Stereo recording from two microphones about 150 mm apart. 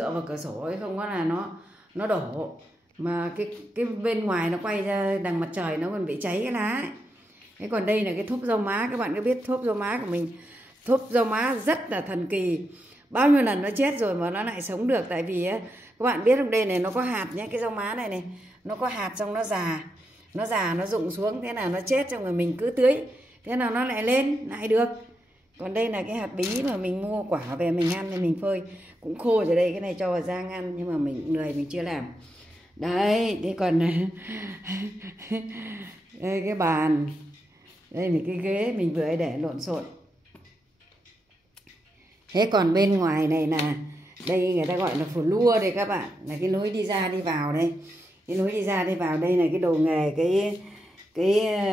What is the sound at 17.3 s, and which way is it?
Speech, 10° right (ahead or behind).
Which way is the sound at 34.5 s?
20° right (ahead or behind).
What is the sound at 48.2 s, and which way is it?
A woman's voice, 15° right (ahead or behind).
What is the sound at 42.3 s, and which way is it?
Speech, 30° right (ahead or behind).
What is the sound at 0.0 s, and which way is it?
A woman's voice, 10° right (ahead or behind).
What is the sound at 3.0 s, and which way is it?
A woman's voice, 10° right (ahead or behind).